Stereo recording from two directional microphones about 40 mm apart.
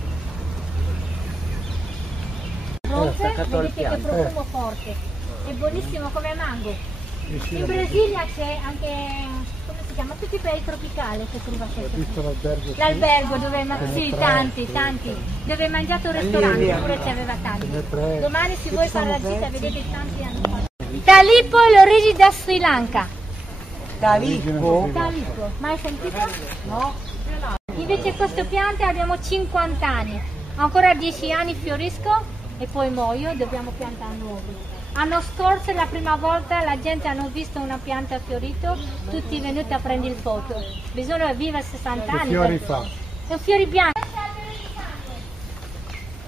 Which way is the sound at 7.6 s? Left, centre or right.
Left.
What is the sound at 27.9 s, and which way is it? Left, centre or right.
A woman's voice, centre.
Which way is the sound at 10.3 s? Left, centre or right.
Left.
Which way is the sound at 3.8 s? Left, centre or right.
Left.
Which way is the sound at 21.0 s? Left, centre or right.
Centre.